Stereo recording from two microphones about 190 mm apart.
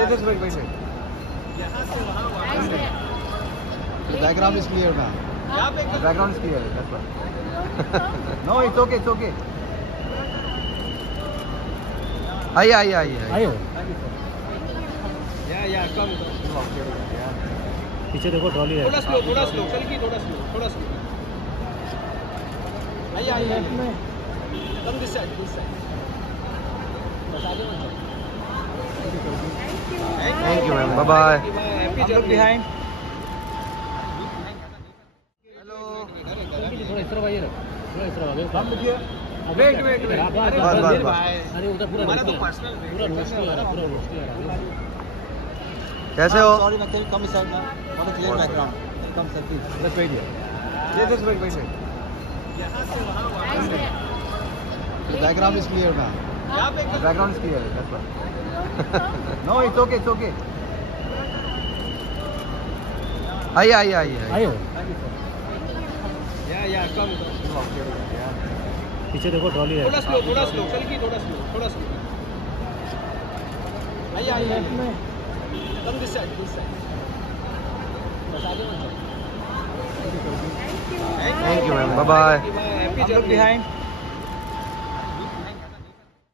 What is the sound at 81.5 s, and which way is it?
Speech, 5° left (ahead or behind).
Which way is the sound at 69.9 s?
55° left (ahead or behind).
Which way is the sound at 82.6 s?
55° left (ahead or behind).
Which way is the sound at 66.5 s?
55° left (ahead or behind).